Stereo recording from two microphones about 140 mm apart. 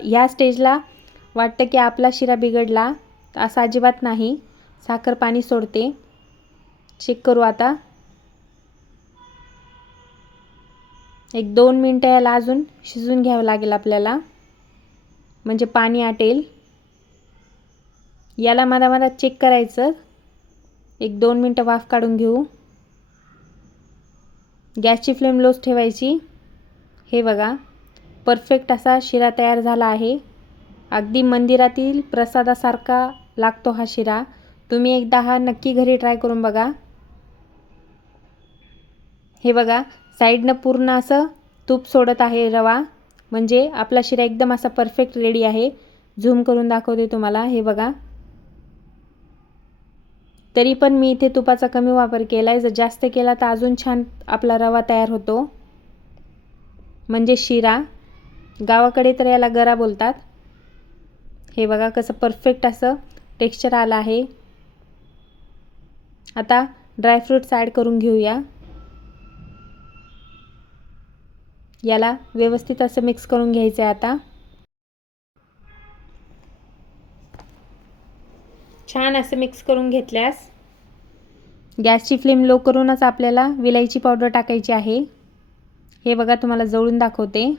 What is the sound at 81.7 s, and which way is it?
A woman's voice, 25° left (ahead or behind).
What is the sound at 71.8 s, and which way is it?
A woman's voice, 30° left (ahead or behind).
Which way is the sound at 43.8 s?
30° left (ahead or behind).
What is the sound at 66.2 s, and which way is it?
A woman's voice, 30° left (ahead or behind).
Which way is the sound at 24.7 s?
30° left (ahead or behind).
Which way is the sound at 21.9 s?
25° left (ahead or behind).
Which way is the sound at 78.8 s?
60° left (ahead or behind).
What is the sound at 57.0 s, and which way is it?
A woman's voice, 25° left (ahead or behind).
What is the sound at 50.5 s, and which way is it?
A woman's voice, 30° left (ahead or behind).